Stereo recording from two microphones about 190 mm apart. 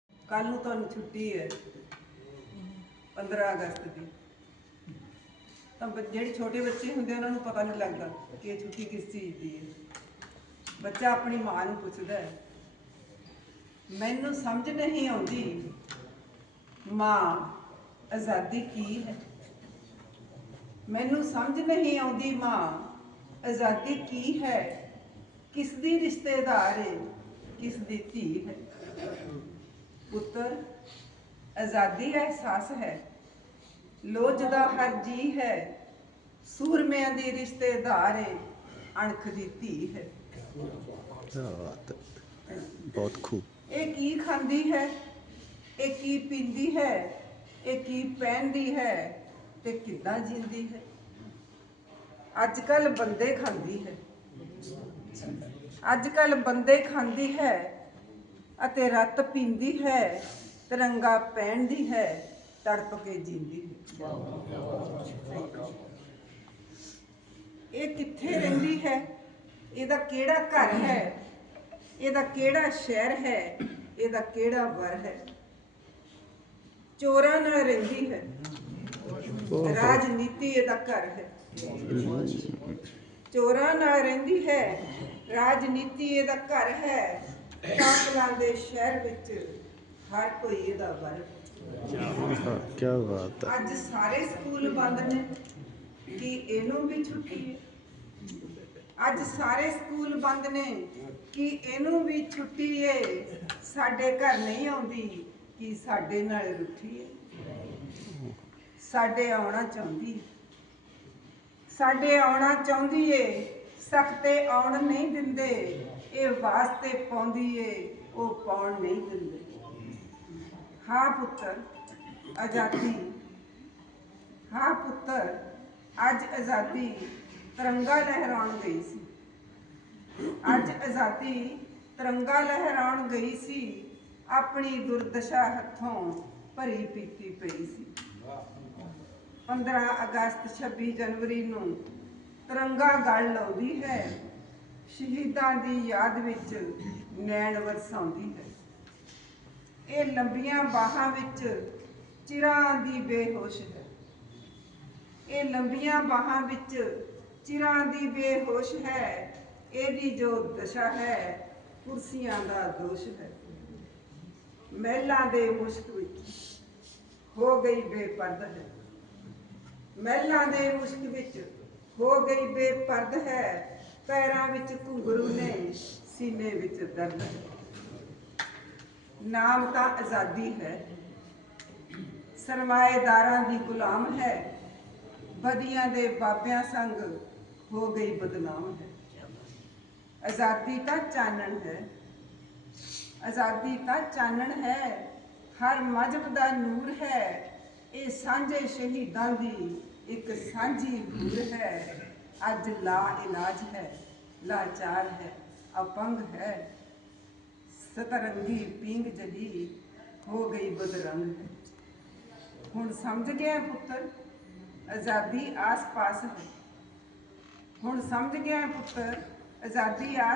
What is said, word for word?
ਕੱਲ ਨੂੰ ਤੁਹਾਨੂੰ ਛੁੱਟੀ ਹੈ ਪੰਦਰਾਂ ਅਗਸਤ ਦੀ। ਤਾਂ ਜਿਹੜੇ ਛੋਟੇ ਬੱਚੇ ਹੁੰਦੇ ਉਹਨਾਂ ਨੂੰ ਪਤਾ ਨਹੀਂ ਲੱਗਦਾ ਕਿ ਇਹ ਛੁੱਟੀ ਕਿਸ ਚੀਜ਼ ਦੀ ਹੈ। ਬੱਚਾ ਆਪਣੀ ਮਾਂ ਨੂੰ ਪੁੱਛਦਾ ਹੈ, ਮੈਨੂੰ ਸਮਝ ਨਹੀਂ ਆਉਂਦੀ ਮਾਂ ਆਜ਼ਾਦੀ ਕੀ ਹੈ, ਮੈਨੂੰ ਸਮਝ ਨਹੀਂ ਆਉਂਦੀ ਮਾਂ ਆਜ਼ਾਦੀ ਕੀ ਹੈ, ਕਿਸ ਦੀ ਰਿਸ਼ਤੇਦਾਰ ਹੈ, ਕਿਸ ਦੀ ਧੀ ਹੈ। ਪੁੱਤਰ ਆਜ਼ਾਦੀ ਅਹਿਸਾਸ ਹੈ, ਲੋਚਦਾ ਹਰ ਜੀ ਹੈ, ਸੂਰਮਿਆਂ ਦੀ ਰਿਸ਼ਤੇਦਾਰ ਹੈ, ਅਣਖ ਦੀ ਧੀ ਹੈ। ਬਹੁਤ ਖੂਬ। ਇਹ ਕੀ ਖਾਂਦੀ ਹੈ, ਇਹ ਕੀ ਪੀਂਦੀ ਹੈ, ਇਹ ਕੀ ਪਹਿਨਦੀ ਹੈ ਤੇ ਕਿੱਦਾਂ ਜੀਂਦੀ ਹੈ। ਅੱਜ ਕੱਲ ਬੰਦੇ ਖਾਂਦੀ ਹੈ, ਅੱਜ ਕੱਲ ਬੰਦੇ ਖਾਂਦੀ ਹੈ ਅਤੇ ਰੱਤ ਪੀਂਦੀ ਹੈ, ਤਿਰੰਗਾ ਪਹਿਨਦੀ ਹੈ, ਤੜਪ ਕੇ ਜੀਂਦੀ ਹੈ। ਇਹ ਕਿੱਥੇ ਰਹਿੰਦੀ ਹੈ, ਇਹਦਾ ਕਿਹੜਾ ਘਰ ਹੈ, ਇਹਦਾ ਕਿਹੜਾ ਸ਼ਹਿਰ ਹੈ, ਇਹਦਾ ਕਿਹੜਾ ਵਰ ਹੈ। ਚੋਰਾਂ ਨਾਲ ਰਹਿੰਦੀ ਹੈ, ਰਾਜਨੀਤੀ ਇਹਦਾ ਘਰ ਹੈ। ਚੋਰਾਂ ਨਾਲ ਰਹਿੰਦੀ ਹੈ, ਰਾਜਨੀਤੀ ਇਹਦਾ ਘਰ ਹੈ। ਕਾਫਲਾਂ ਦੇ ਸ਼ਹਿਰ ਵਿੱਚ ਹਰ ਕੋਈ ਇਹਦਾ ਵਰ ਹੈ। ਕੀ ਬਾਤ ਹੈ। ਅੱਜ ਸਾਰੇ ਸਕੂਲ ਬੰਦ ਨੇ, ਕਿ ਇਹਨੂੰ ਵੀ ਛੁੱਟੀ ਹੈ। ਅੱਜ ਸਾਰੇ ਸਕੂਲ ਬੰਦ ਨੇ, ਕਿ ਇਹਨੂੰ ਵੀ ਛੁੱਟੀ ਹੈ। ਸਾਡੇ ਘਰ ਨਹੀਂ ਆਉਂਦੀ, ਕਿ ਸਾਡੇ ਨਾਲ ਰੁੱਠੀ ਹੈ। ਸਾਡੇ ਆਉਣਾ ਚਾਹੁੰਦੀ, ਸਾਡੇ ਆਉਣਾ ਚਾਹੁੰਦੀ ਏ, ਸਖਤੇ ਆਉਣ ਨਹੀਂ ਦਿੰਦੇ। ਇਹ ਵਾਸਤੇ ਪਾਉਂਦੀ ਏ, ਉਹ ਪਾਉਣ ਨਹੀਂ ਦਿੰਦੇ। ਹਾਂ ਪੁੱਤਰ ਆਜ਼ਾਦੀ, ਹਾਂ ਪੁੱਤਰ ਅੱਜ ਆਜ਼ਾਦੀ ਤਿਰੰਗਾ ਲਹਿਰਾਉਣ ਗਈ ਸੀ। ਅੱਜ ਆਜ਼ਾਦੀ ਤਿਰੰਗਾ ਲਹਿਰਾਉਣ ਗਈ ਸੀ, ਆਪਣੀ ਦੁਰਦਸ਼ਾ ਹੱਥੋਂ ਭਰੀ ਪੀਤੀ ਪਈ ਸੀ। ਪੰਦਰਾਂ ਅਗਸਤ ਛੱਬੀ ਜਨਵਰੀ ਨੂੰ ਤਿਰੰਗਾ ਗਲ ਲਾਉਂਦੀ ਹੈ, ਸ਼ਹੀਦਾਂ ਦੀ ਯਾਦ ਵਿੱਚ ਨੈਣ ਵਰਸਾਉਂਦੀ ਹੈ। ਇਹ ਲੰਬੀਆਂ ਬਾਹਾਂ ਵਿੱਚ ਚਿਰਾਂ ਦੀ ਬੇਹੋਸ਼ ਹੈ, ਇਹ ਲੰਬੀਆਂ ਬਾਹਾਂ ਵਿੱਚ ਚਿਰਾਂ ਦੀ ਬੇਹੋਸ਼ ਹੈ। ਇਹਦੀ ਜੋ ਦਸ਼ਾ ਹੈ ਕੁਰਸੀਆਂ ਦਾ ਦੋਸ਼ ਹੈ। ਮਹਿਲਾਂ ਦੇ ਮੁਸ਼ਕ ਵਿੱਚ ਹੋ ਗਈ ਬੇਪਰਦ ਹੈ, ਮਹਿਲਾਂ ਦੇ ਮੁਸ਼ਕ ਵਿੱਚ ਹੋ ਗਈ ਬੇਪਰਦ ਹੈ। ਪੈਰਾਂ ਵਿੱਚ ਘੁੰਗਰੂ ਨੇ, ਸੀਨੇ ਵਿੱਚ ਦਰਦ ਹੈ। ਨਾਮ ਤਾਂ ਆਜ਼ਾਦੀ ਹੈ, ਸਰਮਾਏਦਾਰਾਂ ਦੀ ਗੁਲਾਮ ਹੈ। ਬਦੀਆਂ ਦੇ ਬਾਬਿਆਂ ਸੰਗ ਹੋ ਗਈ ਬਦਨਾਮ ਹੈ। ਆਜ਼ਾਦੀ ਤਾਂ ਚਾਨਣ ਹੈ, ਆਜ਼ਾਦੀ ਤਾਂ ਚਾਨਣ ਹੈ। ਹਰ ਮਜ਼ਹਬ ਦਾ ਨੂਰ ਹੈ। ਇਹ ਸਾਂਝੇ ਸ਼ਹੀਦਾਂ ਦੀ ਇੱਕ ਸਾਂਝੀ ਹੂਰ ਹੈ। ਅੱਜ ਲਾ ਇਲਾਜ ਹੈ, ਲਾਚਾਰ ਹੈ, ਅਪੰਗ ਹੈ। ਸਤਰੰਗੀ ਪੀਂਗ ਜਲੀ ਹੋ ਗਈ ਬਦਰੰਗ ਹੈ। ਹੁਣ ਸਮਝ ਗਿਆ ਪੁੱਤਰ ਆਜ਼ਾਦੀ ਆਸ ਪਾਸ ਹੈ। ਹੁਣ ਸਮਝ ਗਿਆ ਪੁੱਤਰ ਆਜ਼ਾਦੀ ਆਸ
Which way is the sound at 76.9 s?
55° right (ahead or behind).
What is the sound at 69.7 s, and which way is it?
A woman's voice, 35° right (ahead or behind).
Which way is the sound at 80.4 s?
55° right (ahead or behind).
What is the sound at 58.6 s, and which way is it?
A woman's voice, 10° right (ahead or behind).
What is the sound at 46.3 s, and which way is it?
A woman's voice, 10° right (ahead or behind).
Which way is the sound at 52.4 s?
10° right (ahead or behind).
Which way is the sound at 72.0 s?
45° right (ahead or behind).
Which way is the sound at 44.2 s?
10° right (ahead or behind).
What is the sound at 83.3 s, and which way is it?
A woman's voice, 50° right (ahead or behind).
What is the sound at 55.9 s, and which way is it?
A woman's voice, 10° right (ahead or behind).